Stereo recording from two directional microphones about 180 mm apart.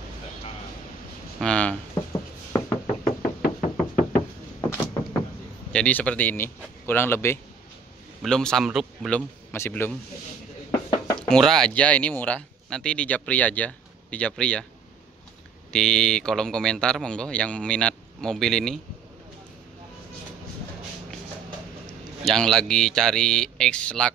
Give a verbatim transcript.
Nah, jadi seperti ini kurang lebih. Belum sunroof, belum, masih belum. Murah aja, ini murah. Nanti di japri aja, di japri ya. Di kolom komentar monggo yang minat mobil ini, yang lagi cari X-Lux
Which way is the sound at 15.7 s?
5° left (ahead or behind).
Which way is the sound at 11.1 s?
5° left (ahead or behind).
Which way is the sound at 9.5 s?
10° left (ahead or behind).